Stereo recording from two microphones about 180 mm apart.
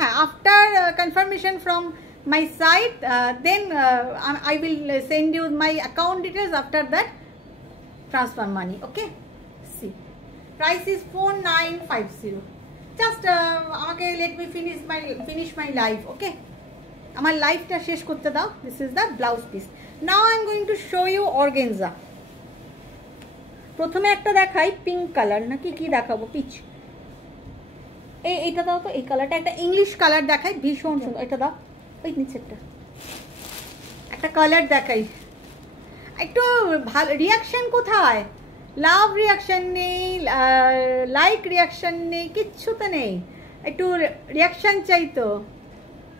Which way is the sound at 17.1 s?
15° right (ahead or behind).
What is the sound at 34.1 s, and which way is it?
A woman's voice, 15° right (ahead or behind).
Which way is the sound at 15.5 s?
15° right (ahead or behind).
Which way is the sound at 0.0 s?
20° right (ahead or behind).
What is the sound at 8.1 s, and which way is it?
A woman's voice, 20° right (ahead or behind).